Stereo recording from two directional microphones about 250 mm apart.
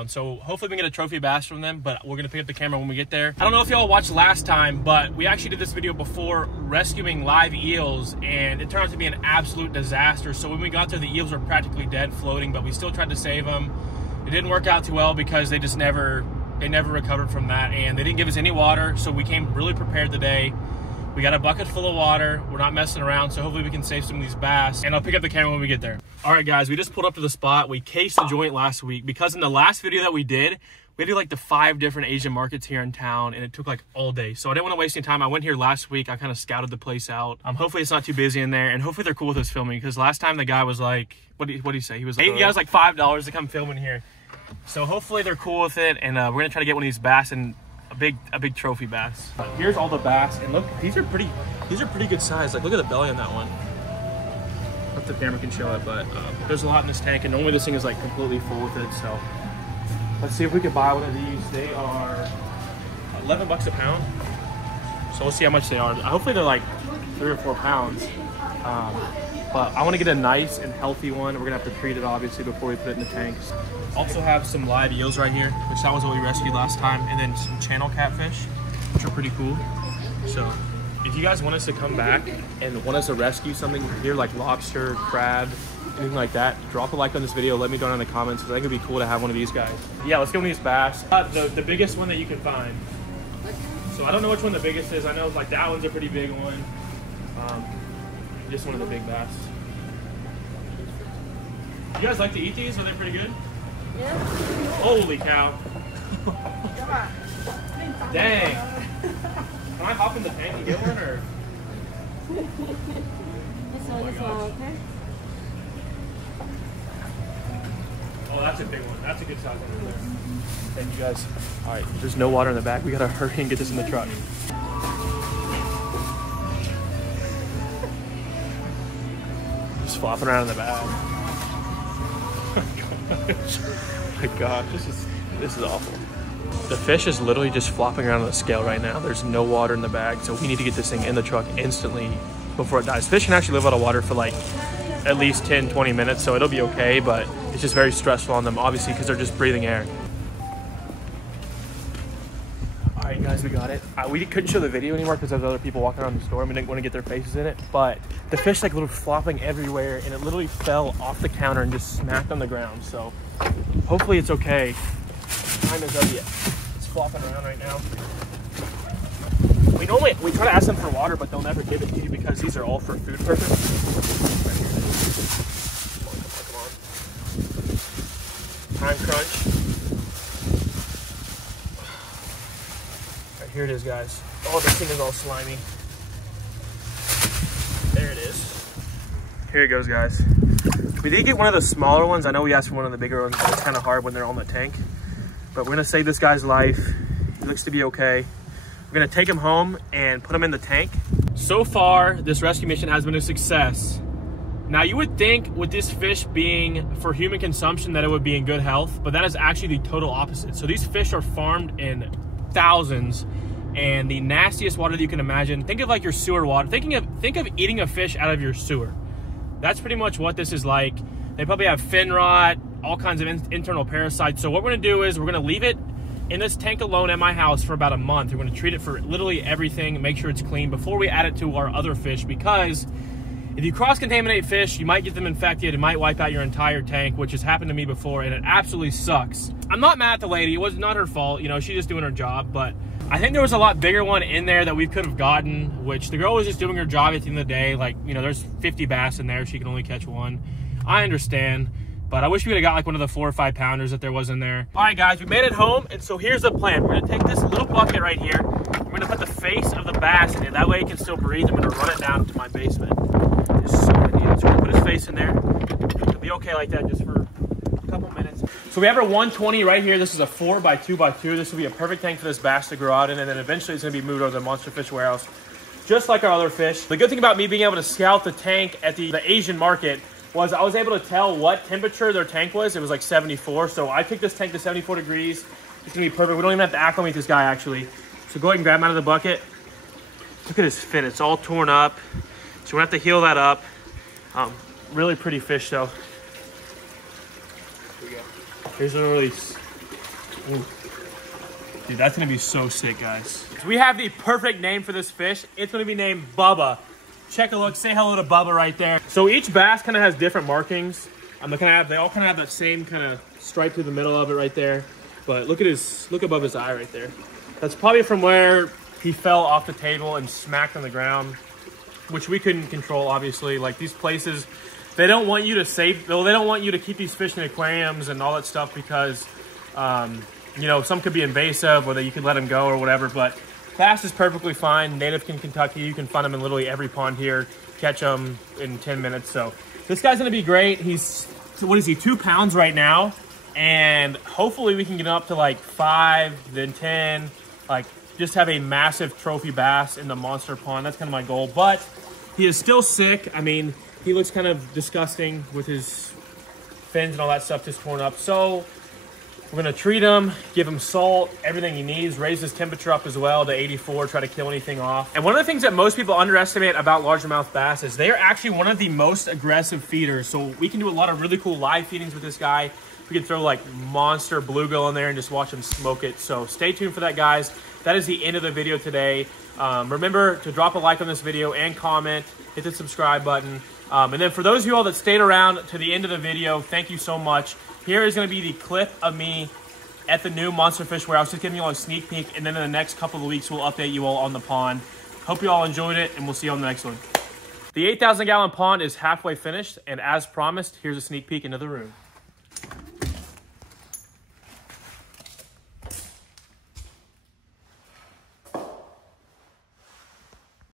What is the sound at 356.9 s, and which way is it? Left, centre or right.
Speech, centre.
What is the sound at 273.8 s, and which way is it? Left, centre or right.
Speech, centre.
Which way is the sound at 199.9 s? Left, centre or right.
Centre.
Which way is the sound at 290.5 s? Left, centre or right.
Centre.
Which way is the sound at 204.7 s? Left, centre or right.
Centre.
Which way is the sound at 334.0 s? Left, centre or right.
Centre.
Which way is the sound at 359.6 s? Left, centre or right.
Centre.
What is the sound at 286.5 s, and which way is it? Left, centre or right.
Speech, centre.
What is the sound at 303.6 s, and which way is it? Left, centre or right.
A man's voice, centre.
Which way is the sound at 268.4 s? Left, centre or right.
Centre.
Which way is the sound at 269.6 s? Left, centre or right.
Left.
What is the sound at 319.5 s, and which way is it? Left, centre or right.
Speech, centre.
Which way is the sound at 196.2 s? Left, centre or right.
Centre.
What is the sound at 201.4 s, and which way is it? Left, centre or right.
Speech, centre.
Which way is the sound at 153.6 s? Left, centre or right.
Centre.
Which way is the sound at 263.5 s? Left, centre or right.
Centre.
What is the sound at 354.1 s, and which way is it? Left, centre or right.
Speech, centre.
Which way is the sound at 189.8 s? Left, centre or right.
Centre.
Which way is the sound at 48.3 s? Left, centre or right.
Centre.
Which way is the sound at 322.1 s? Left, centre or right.
Centre.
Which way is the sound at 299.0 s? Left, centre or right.
Left.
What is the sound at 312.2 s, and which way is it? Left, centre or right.
Speech, left.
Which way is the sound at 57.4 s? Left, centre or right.
Centre.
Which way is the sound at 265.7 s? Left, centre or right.
Centre.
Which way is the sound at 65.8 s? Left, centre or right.
Centre.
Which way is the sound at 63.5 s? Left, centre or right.
Right.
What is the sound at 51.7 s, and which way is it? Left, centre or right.
Speech, right.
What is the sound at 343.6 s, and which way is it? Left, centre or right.
Speech, centre.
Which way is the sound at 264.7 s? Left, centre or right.
Centre.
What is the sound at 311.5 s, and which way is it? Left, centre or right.
Speech, left.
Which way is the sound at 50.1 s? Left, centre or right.
Right.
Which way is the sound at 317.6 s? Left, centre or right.
Centre.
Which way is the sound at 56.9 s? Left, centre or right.
Right.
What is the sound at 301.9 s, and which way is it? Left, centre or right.
Speech, left.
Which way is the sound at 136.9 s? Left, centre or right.
Centre.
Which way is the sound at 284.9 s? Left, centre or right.
Left.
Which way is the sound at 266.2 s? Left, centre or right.
Centre.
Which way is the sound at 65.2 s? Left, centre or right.
Right.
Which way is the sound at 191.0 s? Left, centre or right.
Centre.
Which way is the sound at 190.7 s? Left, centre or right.
Centre.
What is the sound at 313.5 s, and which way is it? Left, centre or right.
Speech, centre.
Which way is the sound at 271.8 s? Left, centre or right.
Centre.